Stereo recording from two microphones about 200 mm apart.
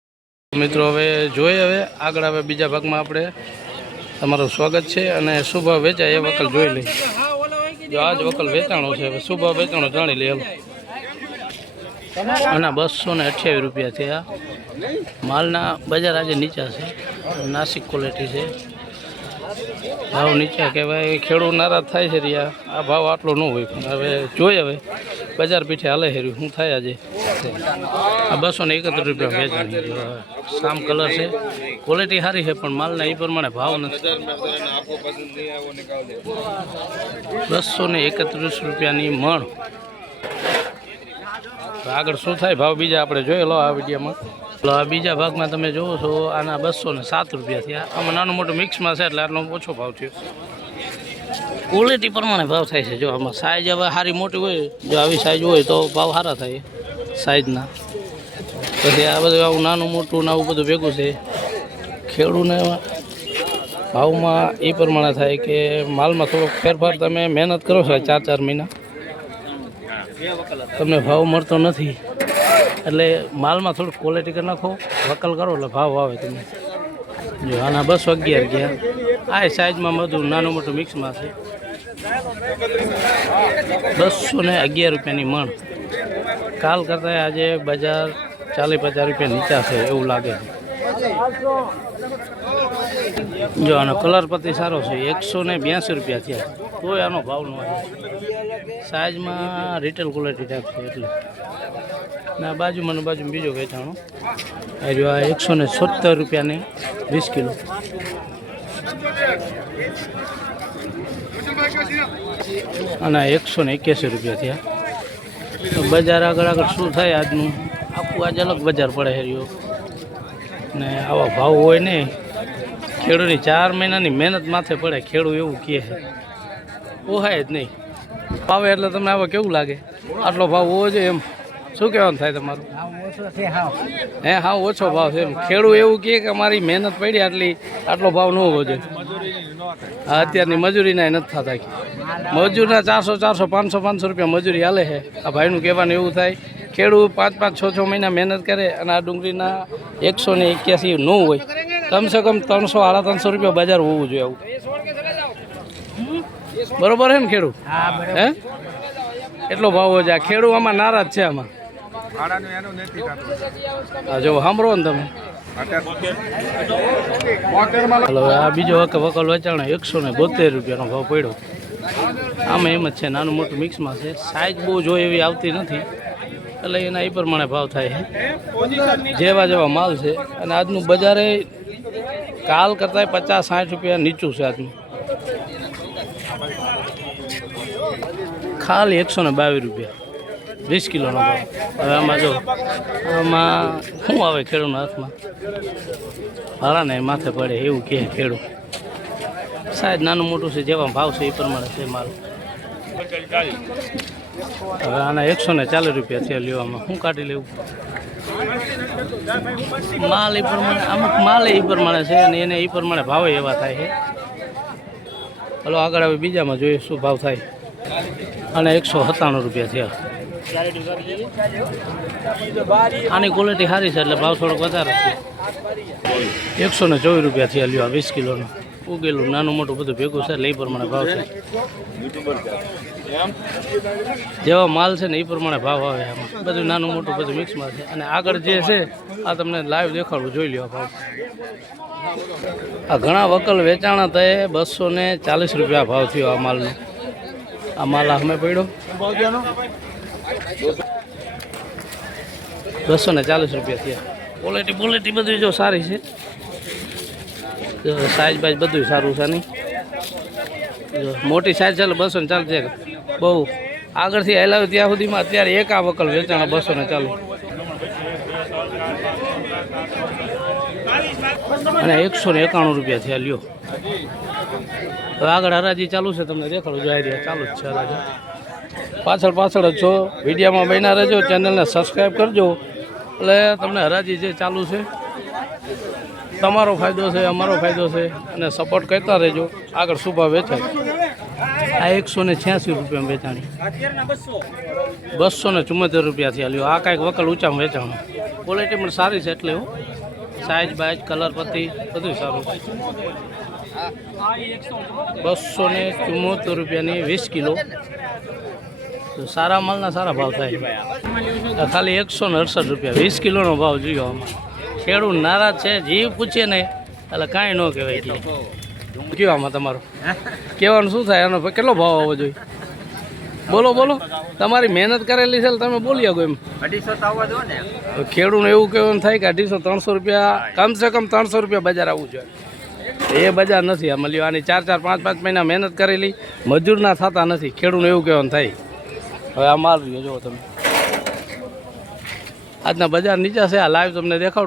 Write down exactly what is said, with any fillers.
મિત્રો હવે જોઈએ હવે આગળ હવે બીજા ભાગમાં આપણે તમારું સ્વાગત છે અને શું ભાવ વેચાય એ વકલ જોઈ લઈએ. જો આજ વકલ વેચાણો છે, હવે શું ભાવ વેચાણો જાણી લઈએ. આના બસો ને અઠ્યાવીસ રૂપિયા થયા. માલના બજાર આજે નીચા છે, નાસિક ક્વોલિટી છે. ભાવ નીચા કહેવાય, ખેડૂત નારાજ થાય છે રહ્યા. આ ભાવ આટલો ન હોય, પણ હવે જોઈએ હવે બજાર પીઠે હાલે હેર્યું શું થાય. આજે આ બસો ને એકત્રીસ રૂપિયા વેચાણી. સામ કલર છે, ક્વોલિટી સારી છે, પણ માલના એ પ્રમાણે ભાવ નથી. બસો ને એકત્રીસ રૂપિયાની મણ. આગળ શું થાય ભાવ બીજા આપણે જોઈ લો આ વિડીયોમાં. આ બીજા ભાગમાં તમે જોવો છો, આના બસો ને સાત રૂપિયા થયા. આમાં નાનું મોટું મિક્સમાં છે એટલે આટલો ઓછો ભાવ થયો. ક્વોલિટી પ્રમાણે ભાવ થાય છે. જો આમાં સાઇઝ હવે સારી મોટી હોય, જો આવી સાઇઝ હોય તો ભાવ સારા થાય સાઇઝના. પછી આ બધું આવું નાનું મોટું ને આવું બધું ભેગું છે. ખેડૂને ભાવમાં એ પ્રમાણે થાય કે માલમાં થોડોક ફેરફાર. તમે મહેનત કરો છો ચાર ચાર મહિના, તમને ભાવ મળતો નથી, એટલે માલમાં થોડુંક ક્વોલિટી કરી નાખો, વકલ કરો એટલે ભાવ આવે તમને. જો આના બસો અગિયાર ગયા. આ સાઇઝમાં બધું નાનું મોટું મિક્સમાં છે. બસો ને અગિયાર રૂપિયાની મણ. કાલ કરતાં આજે બજાર ચાલીસ પચાસ રૂપિયા નીચા છે એવું લાગે છે. જો આનો કલર પતિ સારો છે. એકસો ને બ્યાસી રૂપિયા થયા, તોય આનો ભાવ ન હોય. સાઇઝમાં રિટેલ ક્વોલિટી ટાઈપ છે એટલે. ના બાજુમાં ને બાજુમાં બીજો વેચાણો આ એકસો ને સત્તર રૂપિયાને વીસ કિલો. અને એકસો ને એક્યાસી રૂપિયા થયા. તો બજાર આગળ આગળ શું થાય આજનું આખું આજે અલગ બજાર પડે હેર્યો. ને આવા ભાવ હોય ને, ખેડૂતની ચાર મહિનાની મહેનત માથે પડે. ખેડૂત એવું કહે છે, પોહાય જ નહીં. ભાવે એટલે તમને આવા કેવું લાગે? આટલો ભાવ હોવો જોઈએ એમ શું કહેવાનું થાય તમારું? હે હા ઓછો ભાવ છે એમ. ખેડૂત એવું કહે કે અમારી મહેનત પડી આટલી, આટલો ભાવ ન હોવો જોઈએ. હા અત્યારની મજૂરીના નથી થતા. મજૂરના ચારસો ચારસો પાંચસો પાંચસો રૂપિયા મજૂરી હાલે છે. આ ભાઈનું કહેવાનું એવું થાય, ખેડૂત પાંચ પાંચ છ છ મહિના મહેનત કરે અને આ ડુંગળીના એકસો ને એક્યાસી ન હોય. કમસે કમ ત્રણસો સાડા ત્રણસો રૂપિયા બજાર હોવું જોઈએ આવું. બરોબર હે ને ખેડૂત? હે એટલો ભાવ હોય છે. આ ખેડૂત આમાં નારાજ છે. આમાં હા જો સાંભળો ને તમે. હવે આ બીજો વકલ વેચાણો એકસો ને બોતેર રૂપિયાનો ભાવ પડ્યો. આમાં એમ જ છે, નાનું મોટું મિક્સમાં છે. સાઇઝ બહુ જોઈએ એવી આવતી નથી, એટલે એના એ પ્રમાણે ભાવ થાય છે. જેવા જેવા માલ છે. અને આજનું બજારે કાલ કરતાં પચાસ સાઠ રૂપિયા નીચું છે આજનું. ખાલી એકસો ને બાવીસ રૂપિયા વીસ કિલોનો ભાવ. હવે આમાં જો આમાં શું આવે ખેડૂતના હાથમાં હારા ને માથે પડે એવું કહે ખેડૂત. સાહેબ નાનું મોટું છે જેવા ભાવ છે એ પ્રમાણે છે મારું. હવે આના એકસો ને ચાલીસ રૂપિયા છે લેવામાં. શું કાઢી લેવું માલ એ પ્રમાણે અમુક માલ એ પ્રમાણે છે અને એને એ પ્રમાણે ભાવ એવા થાય છે. હલો આગળ હવે બીજામાં જોઈએ શું ભાવ થાય. અને એકસો સત્તાણું રૂપિયા થયા. આની ક્વોલિટી સારી છે એટલે ભાવ થોડોક વધારે છે. એકસો ને ચોવીસ રૂપિયા થયા લ્યો વીસ કિલોનો. ઉગેલું નાનું મોટું બધું ભેગું છે એટલે એ પ્રમાણે ભાવ છે. જેવા માલ છે ને એ પ્રમાણે ભાવ આવે આમાં. બધું નાનું મોટું બધું મિક્સમાં છે. અને આગળ જે છે આ તમને લાઈવ દેખાડવું જોઈ લ્યો ભાવ. આ ઘણા વકલ વેચાણા થાય બસો ને ચાલીસ રૂપિયા ભાવ થયો આ માલનો. આ માલ અમે પડ્યો બસો ને ચાલીસ રૂપિયા થયા. ક્વોલિટી ક્વોલિટી બધું જો સારી છે. સાઈઝ બાઈઝ બધું સારું છે નહીં. મોટી સાઈઝ ચાલે બસો ને ચાલીસ છે. બહુ આગળથી હલાવે ત્યાં સુધીમાં અત્યારે એક આ વકલ વેચાણા બસો ને ચાલીસ. અને એકસો ને એકાણું રૂપિયા થયા લ્યો. હવે આગળ હરાજી ચાલુ છે તમને દેખાડું જો આઈડિયા ચાલુ જ છે હરાજી. પાછળ પાછળ જ છો વિડીયોમાં બન્યા રહેજો. ચેનલને સબસ્ક્રાઈબ કરજો એટલે તમને હરાજી જે ચાલુ છે તમારો ફાયદો છે અમારો ફાયદો છે અને સપોર્ટ કરતા રહેજો. આગળ શું ભાવ વેચાય. આ એકસો ને છ્યાસી રૂપિયામાં વેચાણી. બસો ને ચુમ્મોતેર રૂપિયા થયા લ્યો. આ કાંઈક વકલ ઊંચામાં વેચાણું. ક્વોલિટી પણ સારી છે એટલે હું સાઈઝ બાઈઝ કલર પત્તી બધું સારું. બસો ને ચુમ્મોતેર રૂપિયાની વીસ કિલો. તો સારા માલના સારા ભાવ થાય. ખાલી એકસો ને અડસઠ રૂપિયા વીસ કિલોનો ભાવ જોયો આમાં. ખેડૂત નારાજ છે જીવ પૂછે ને એટલે કાંઈ ન કહેવાય. કયો આમાં તમારું કહેવાનું શું થાય? આનો કેટલો ભાવ આવવો જોઈએ? બોલો બોલો. તમારી મહેનત કરેલી છે તમે બોલી શકો એમ. અઢીસો ખેડૂતને એવું કહેવાનું થાય કે અઢીસો ત્રણસો રૂપિયા કમસે કમ ત્રણસો રૂપિયા બજાર આવવું જોઈએ. એ બજાર નથી આમાં લ્યો. આની ચાર ચાર પાંચ પાંચ મહિના મહેનત કરેલી મજૂરના થતા નથી. ખેડૂતને એવું કહેવાનું થાય. હવે આ માલ રહ્યો જુઓ તમે. આજના બજાર નીચા છે. આ લાઈવ તમને દેખાડું.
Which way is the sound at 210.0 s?
5° right (ahead or behind).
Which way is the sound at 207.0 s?
Centre (ahead or behind).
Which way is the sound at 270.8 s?
45° right (ahead or behind).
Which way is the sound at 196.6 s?
5° right (ahead or behind).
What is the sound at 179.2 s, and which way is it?
A man's voice, 5° right (ahead or behind).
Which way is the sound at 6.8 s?
50° left (ahead or behind).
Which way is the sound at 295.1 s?
Centre (ahead or behind).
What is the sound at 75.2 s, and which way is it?
Speech, 10° right (ahead or behind).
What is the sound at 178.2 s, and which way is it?
A man's voice, 55° left (ahead or behind).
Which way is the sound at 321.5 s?
5° left (ahead or behind).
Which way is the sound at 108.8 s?
65° left (ahead or behind).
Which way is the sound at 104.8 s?
Centre (ahead or behind).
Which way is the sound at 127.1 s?
Centre (ahead or behind).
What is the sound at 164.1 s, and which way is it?
A man's voice, 5° right (ahead or behind).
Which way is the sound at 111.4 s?
55° left (ahead or behind).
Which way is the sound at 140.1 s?
Centre (ahead or behind).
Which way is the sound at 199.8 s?
5° right (ahead or behind).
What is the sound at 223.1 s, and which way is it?
Speech, centre (ahead or behind).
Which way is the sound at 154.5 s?
40° left (ahead or behind).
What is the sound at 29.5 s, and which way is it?
A man's voice, 55° left (ahead or behind).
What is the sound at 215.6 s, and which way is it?
Speech, centre (ahead or behind).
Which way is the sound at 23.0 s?
5° right (ahead or behind).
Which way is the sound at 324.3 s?
Centre (ahead or behind).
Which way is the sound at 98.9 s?
5° right (ahead or behind).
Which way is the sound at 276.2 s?
20° left (ahead or behind).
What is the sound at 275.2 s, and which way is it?
A man's voice, centre (ahead or behind).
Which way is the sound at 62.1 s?
5° left (ahead or behind).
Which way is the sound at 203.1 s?
10° right (ahead or behind).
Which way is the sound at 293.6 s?
50° left (ahead or behind).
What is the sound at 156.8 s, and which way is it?
A man's voice, 5° left (ahead or behind).